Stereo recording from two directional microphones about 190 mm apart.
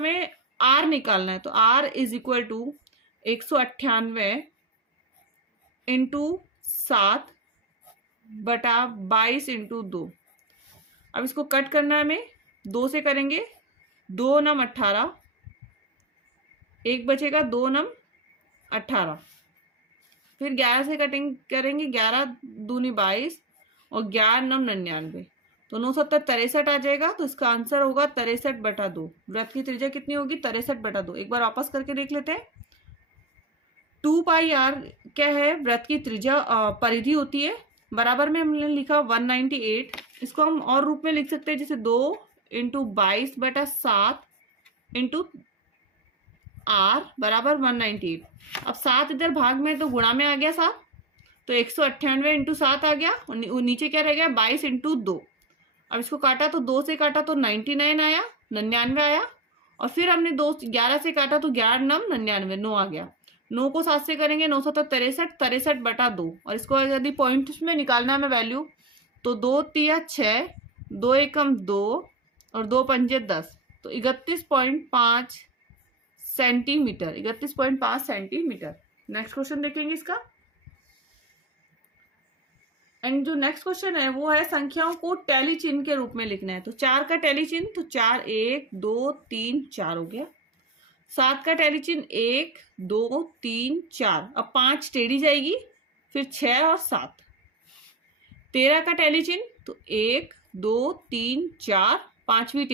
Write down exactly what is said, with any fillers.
हमें आर निकालना है, तो आर इज इक्वल टू एक सौ अट्ठानवे इंटू सात बटा बाईस इंटू दो। अब इसको कट करना है हमें, दो से करेंगे, दो नम अट्ठारह, एक बचेगा दो नम अट्ठारह, फिर ग्यारह से कटिंग करेंगे, ग्यारह दूनी बाईस और ग्यारह नम निन्यानवे, तो नौ सत्तर तिरसठ आ जाएगा। तो इसका आंसर होगा तिरसठ बटा दो। वृत्त की त्रिज्या कितनी होगी? तिरसठ बटा दो। एक बार वापस करके देख लेते हैं। टू पाई आर क्या है? वृत्त की त्रिज्या परिधि होती है। बराबर में हमने लिखा वन नाइन्टी एट, इसको हम और रूप में लिख सकते हैं, जैसे दो इंटू बाईस बटा सात इंटू आर बराबर वन नाइन्टी एट। अब सात इधर भाग में तो गुणा में आ गया सात, तो एक सौ अट्ठानवे इंटू सात आ गया, और नीचे क्या रह गया? बाईस इंटू दो। अब इसको काटा तो दो से काटा तो नाइन्टी नाइन आया, निन्यानवे आया, और फिर हमने दो ग्यारह से काटा तो ग्यारह नम निन्यानवे, नौ आ गया। नौ को सात से करेंगे, नौ सत्तर तिरसठ, तिरसठ बटा दो। और इसको यदि पॉइंट्स में निकालना है हमें वैल्यू, तो दो तिया छः, दो एकम दो और दो पंजे दस, तो इकतीस पॉइंट पाँच सेंटीमीटर, इकतीस पॉइंट पाँच सेंटीमीटर। नेक्स्ट क्वेश्चन देखेंगे इसका। एंड जो नेक्स्ट क्वेश्चन है वो है संख्याओं को टैली चिन्ह के रूप में लिखना है। तो चार का टैली चिन्ह, तो चार एक दो तीन चार हो गया। सात का टैली चिन्ह एक दो तीन चार, अब पाँच टेढ़ी जाएगी, फिर छः और सात। तेरह का टैली चिन्ह, तो एक दो तीन चार, पाँचवीं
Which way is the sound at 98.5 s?
35° right (ahead or behind).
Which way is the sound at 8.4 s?
35° right (ahead or behind).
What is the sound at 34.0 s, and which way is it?
A woman's voice, 30° right (ahead or behind).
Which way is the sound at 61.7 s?
35° right (ahead or behind).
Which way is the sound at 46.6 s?
35° right (ahead or behind).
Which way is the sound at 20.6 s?
35° right (ahead or behind).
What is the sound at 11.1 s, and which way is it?
Speech, 30° right (ahead or behind).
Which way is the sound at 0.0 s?
35° right (ahead or behind).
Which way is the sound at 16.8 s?
35° right (ahead or behind).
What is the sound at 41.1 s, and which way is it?
Speech, 35° right (ahead or behind).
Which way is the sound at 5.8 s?
35° right (ahead or behind).